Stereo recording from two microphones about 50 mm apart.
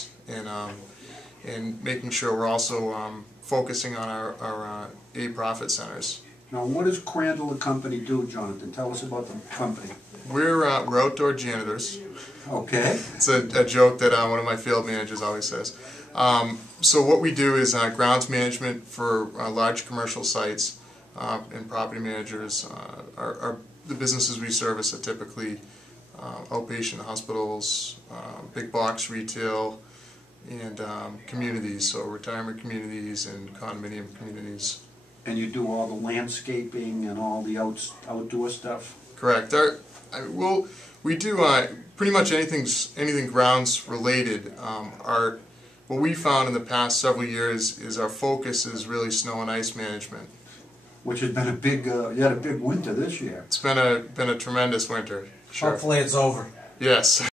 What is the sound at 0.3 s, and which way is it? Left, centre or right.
Speech, centre.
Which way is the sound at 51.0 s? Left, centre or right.
Left.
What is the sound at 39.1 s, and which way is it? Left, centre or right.
Speech, centre.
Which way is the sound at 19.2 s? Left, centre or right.
Centre.